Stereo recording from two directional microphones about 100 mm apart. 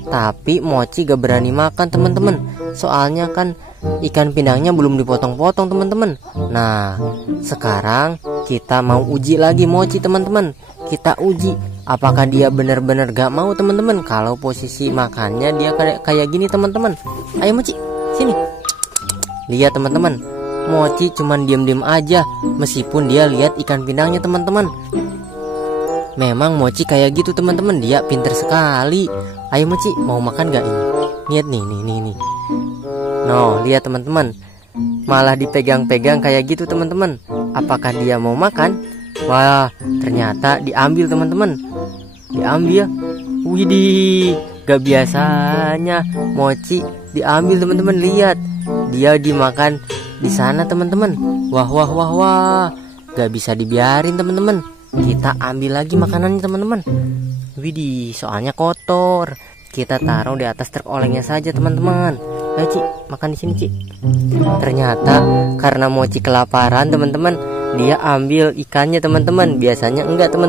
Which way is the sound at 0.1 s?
30° right (ahead or behind).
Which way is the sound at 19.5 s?
35° right (ahead or behind).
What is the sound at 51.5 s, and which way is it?
Speech, 60° right (ahead or behind).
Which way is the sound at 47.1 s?
30° right (ahead or behind).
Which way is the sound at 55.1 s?
25° right (ahead or behind).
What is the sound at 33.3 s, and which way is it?
Speech, 35° right (ahead or behind).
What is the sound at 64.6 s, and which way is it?
Speech, 30° right (ahead or behind).